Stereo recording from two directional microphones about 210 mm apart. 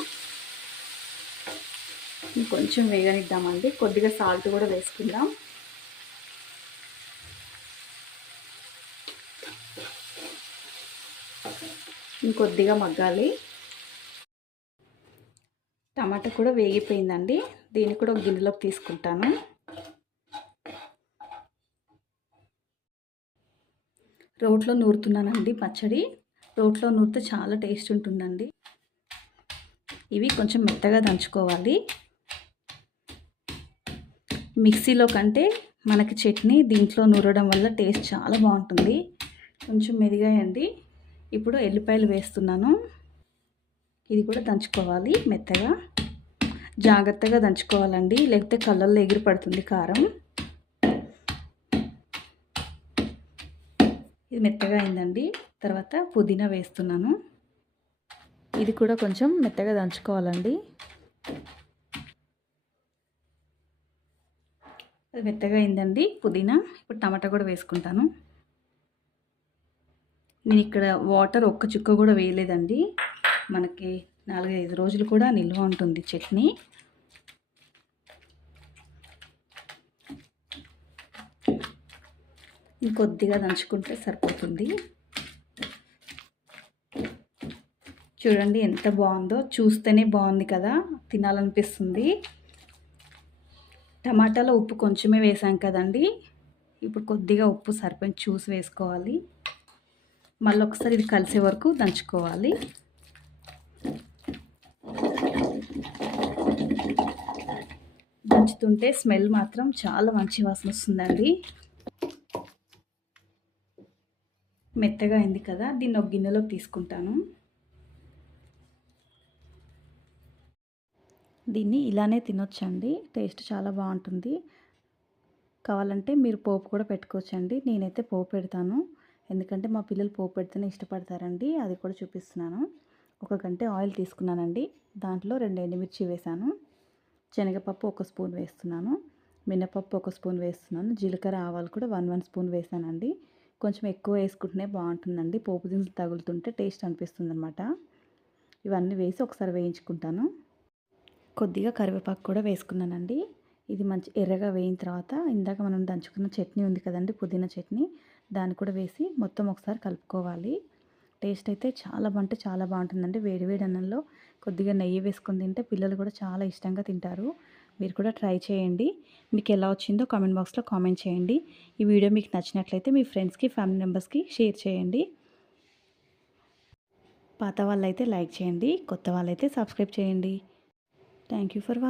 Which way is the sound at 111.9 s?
Centre (ahead or behind).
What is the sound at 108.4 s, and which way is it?
Speech, 45° left (ahead or behind).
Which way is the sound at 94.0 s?
40° left (ahead or behind).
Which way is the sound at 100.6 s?
50° left (ahead or behind).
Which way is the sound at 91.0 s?
45° left (ahead or behind).